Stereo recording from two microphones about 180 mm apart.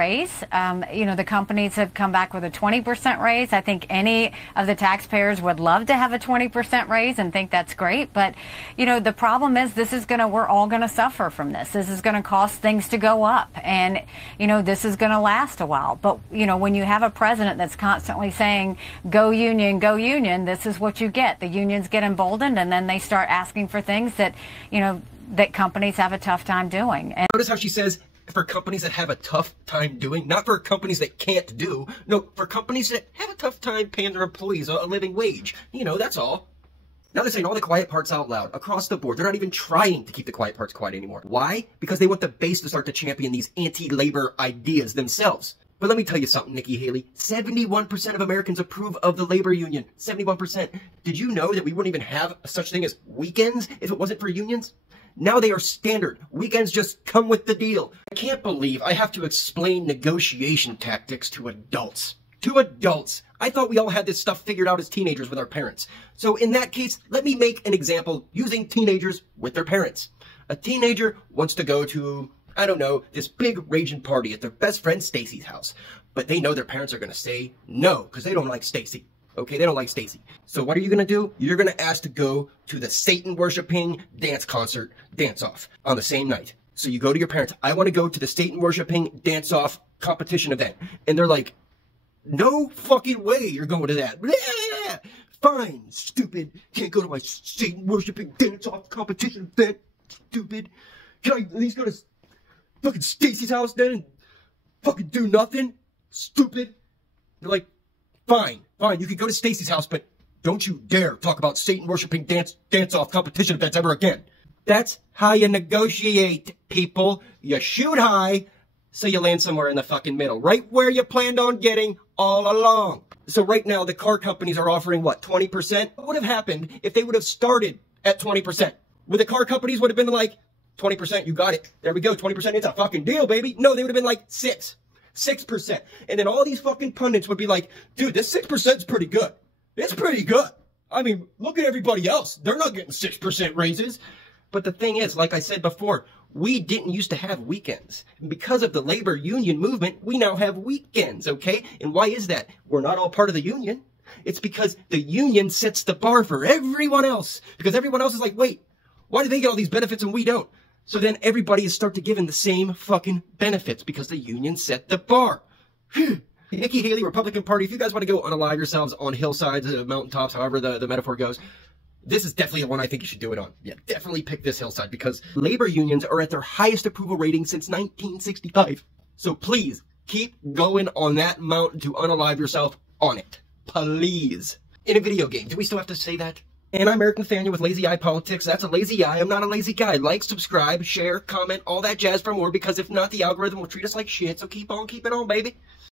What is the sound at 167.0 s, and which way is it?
Speech, 10° left (ahead or behind).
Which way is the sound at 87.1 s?
10° left (ahead or behind).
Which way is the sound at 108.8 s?
15° left (ahead or behind).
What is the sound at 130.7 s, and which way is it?
Speech, 10° left (ahead or behind).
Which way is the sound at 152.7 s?
15° left (ahead or behind).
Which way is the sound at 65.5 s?
10° left (ahead or behind).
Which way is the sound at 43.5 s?
10° left (ahead or behind).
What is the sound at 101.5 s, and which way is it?
Speech, 15° left (ahead or behind).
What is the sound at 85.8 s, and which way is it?
Speech, 10° left (ahead or behind).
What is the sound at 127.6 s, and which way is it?
Speech, 10° left (ahead or behind).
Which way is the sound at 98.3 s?
20° left (ahead or behind).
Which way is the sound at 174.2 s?
5° left (ahead or behind).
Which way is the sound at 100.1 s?
5° left (ahead or behind).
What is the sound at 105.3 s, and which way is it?
Speech, 10° left (ahead or behind).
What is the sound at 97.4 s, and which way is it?
Speech, 5° right (ahead or behind).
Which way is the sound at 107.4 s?
15° left (ahead or behind).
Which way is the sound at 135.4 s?
20° left (ahead or behind).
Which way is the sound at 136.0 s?
5° left (ahead or behind).